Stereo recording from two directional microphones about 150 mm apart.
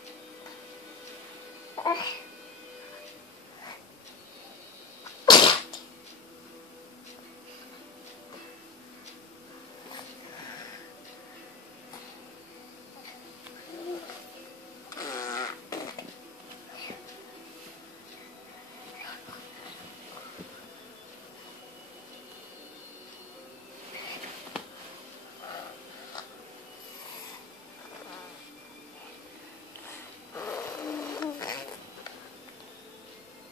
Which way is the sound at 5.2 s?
30° left (ahead or behind).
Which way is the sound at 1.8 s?
30° left (ahead or behind).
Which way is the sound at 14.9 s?
25° left (ahead or behind).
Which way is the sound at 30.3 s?
20° left (ahead or behind).